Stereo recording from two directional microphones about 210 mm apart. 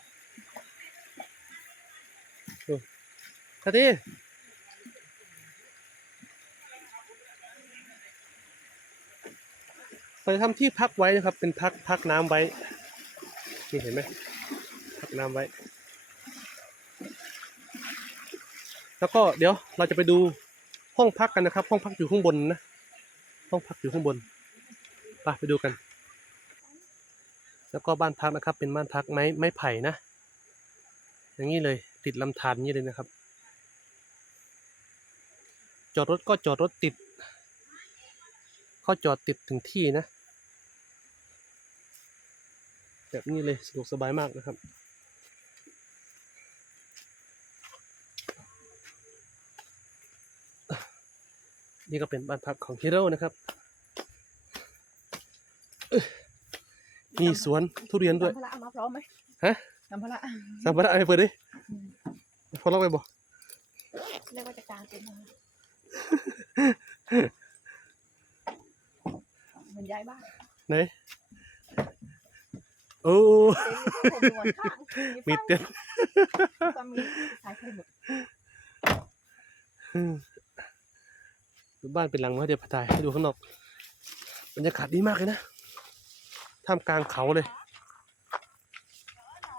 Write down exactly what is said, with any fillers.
ทันทีเราทำที่พักไว้นะครับเป็นพักพักน้ำไว้นี่เห็นไหมพักน้ำไว้แล้วก็เดี๋ยวเราจะไปดูห้องพักกันนะครับห้องพักอยู่ข้างบนนะห้องพักอยู่ข้างบนไปไปดูกันแล้วก็บ้านพักนะครับเป็นบ้านพักไม้ไม้ไผ่นะอย่างนี้เลยติดลำธารนี้เลยนะครับจอดรถก็จอดรถติดเขาจอดติดถึงที่นะแบบนี้เลยสะดวกสบายมากนะครับนี่ก็เป็นบ้านพักของฮีโร่นะครับมีสวนทุเรียนด้วยสัมภาระมาพร้อมไหมฮะสัมภาระสัมภาระอะไรเปิดดิพอเล่าไปบอกเรียกว่าจะกางเต็นท์เหมือนย้ายบ้านไหนโอ้มีเต็นท์มีสายไฟหมดบ้านเป็นหลังมาเดี๋ยวถ่ายให้ดูข้างนอกบรรยากาศดีมากเลยนะท่ามกลางเขาเลย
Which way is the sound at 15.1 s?
15° right (ahead or behind).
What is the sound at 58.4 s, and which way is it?
A woman's voice, 10° left (ahead or behind).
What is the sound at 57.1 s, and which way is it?
Speech, 15° right (ahead or behind).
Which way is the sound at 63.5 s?
15° right (ahead or behind).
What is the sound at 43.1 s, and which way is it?
Speech, 25° right (ahead or behind).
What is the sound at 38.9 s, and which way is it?
Speech, 20° right (ahead or behind).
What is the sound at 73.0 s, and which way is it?
Speech, 15° right (ahead or behind).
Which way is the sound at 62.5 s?
15° right (ahead or behind).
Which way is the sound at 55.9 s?
20° right (ahead or behind).